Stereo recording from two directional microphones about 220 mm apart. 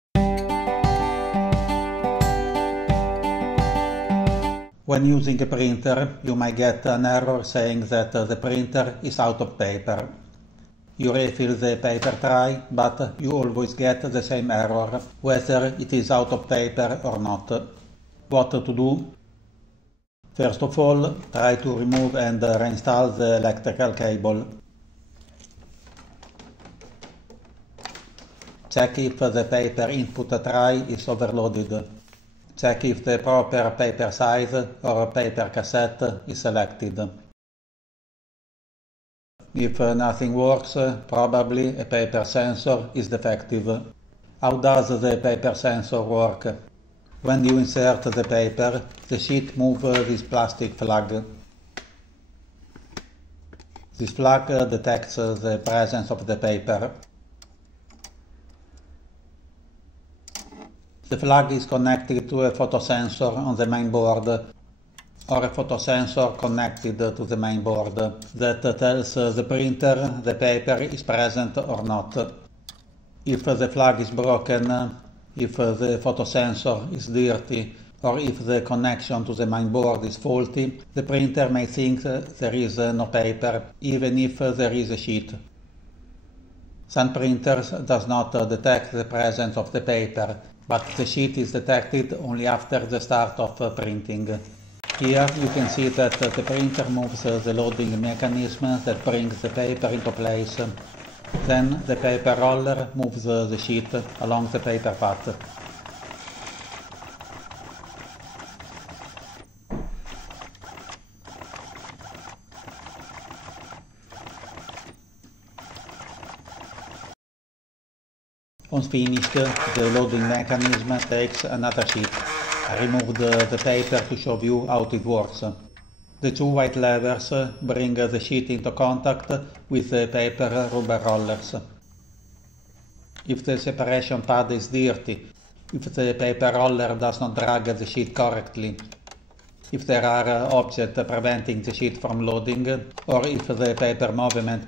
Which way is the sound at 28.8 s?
15° left (ahead or behind).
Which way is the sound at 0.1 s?
Centre (ahead or behind).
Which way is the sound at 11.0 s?
15° left (ahead or behind).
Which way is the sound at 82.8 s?
20° left (ahead or behind).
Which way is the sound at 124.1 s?
20° left (ahead or behind).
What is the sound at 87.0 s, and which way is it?
A man's voice, 20° left (ahead or behind).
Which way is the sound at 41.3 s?
20° left (ahead or behind).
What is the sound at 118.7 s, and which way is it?
Speech, 20° left (ahead or behind).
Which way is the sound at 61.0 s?
20° left (ahead or behind).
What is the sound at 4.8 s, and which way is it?
A man's voice, 15° left (ahead or behind).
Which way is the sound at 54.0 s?
15° left (ahead or behind).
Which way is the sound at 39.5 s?
20° left (ahead or behind).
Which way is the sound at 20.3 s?
15° left (ahead or behind).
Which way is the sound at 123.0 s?
15° left (ahead or behind).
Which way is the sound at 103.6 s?
20° left (ahead or behind).